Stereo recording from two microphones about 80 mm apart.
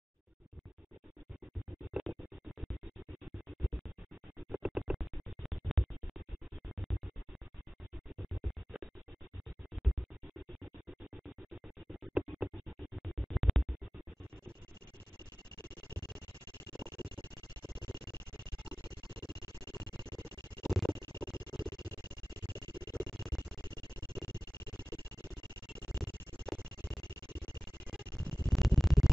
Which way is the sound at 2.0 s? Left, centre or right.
Centre.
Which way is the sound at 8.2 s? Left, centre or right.
Centre.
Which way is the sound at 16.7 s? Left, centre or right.
Left.